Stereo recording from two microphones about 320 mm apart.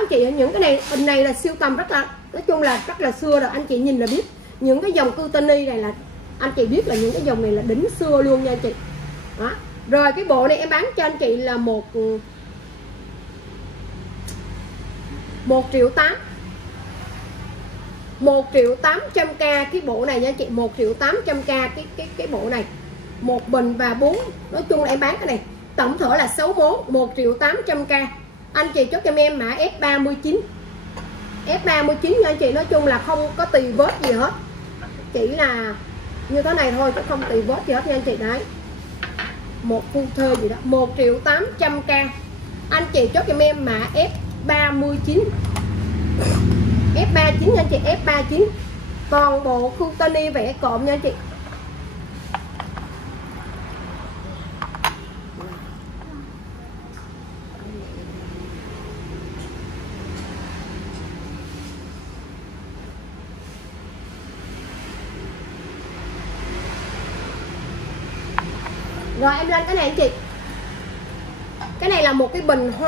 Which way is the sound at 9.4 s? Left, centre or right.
Centre.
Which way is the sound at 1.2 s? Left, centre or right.
Centre.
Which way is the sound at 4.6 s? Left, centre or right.
Centre.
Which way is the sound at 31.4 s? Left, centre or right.
Centre.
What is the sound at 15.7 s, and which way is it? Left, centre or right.
A woman's voice, centre.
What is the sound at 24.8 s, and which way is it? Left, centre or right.
A woman's voice, centre.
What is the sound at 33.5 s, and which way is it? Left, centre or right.
A woman's voice, centre.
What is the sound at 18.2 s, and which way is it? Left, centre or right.
A woman's voice, centre.